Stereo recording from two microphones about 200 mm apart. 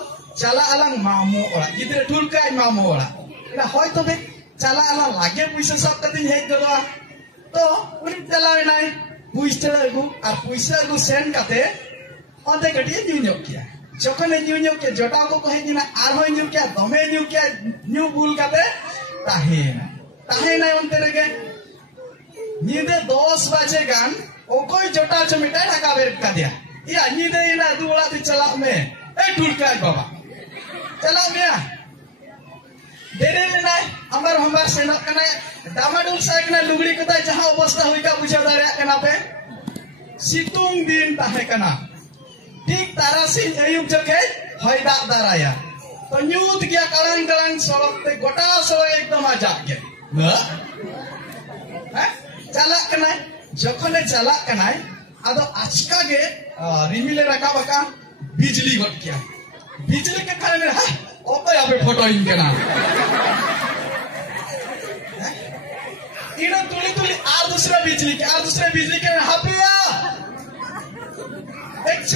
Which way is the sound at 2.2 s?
55° left (ahead or behind).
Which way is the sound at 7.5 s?
55° left (ahead or behind).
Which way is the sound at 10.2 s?
55° left (ahead or behind).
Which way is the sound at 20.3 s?
55° left (ahead or behind).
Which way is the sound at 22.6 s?
55° left (ahead or behind).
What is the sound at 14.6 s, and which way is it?
A man's voice, 55° left (ahead or behind).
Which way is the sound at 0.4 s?
55° left (ahead or behind).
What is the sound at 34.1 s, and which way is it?
A man's voice, 55° left (ahead or behind).